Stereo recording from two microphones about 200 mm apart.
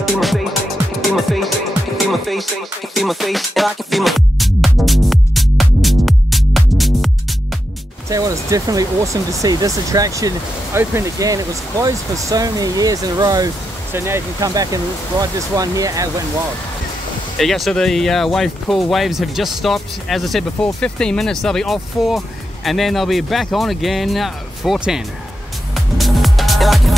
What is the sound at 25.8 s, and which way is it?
Music, centre (ahead or behind).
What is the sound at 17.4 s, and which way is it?
Speech, centre (ahead or behind).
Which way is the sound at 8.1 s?
15° right (ahead or behind).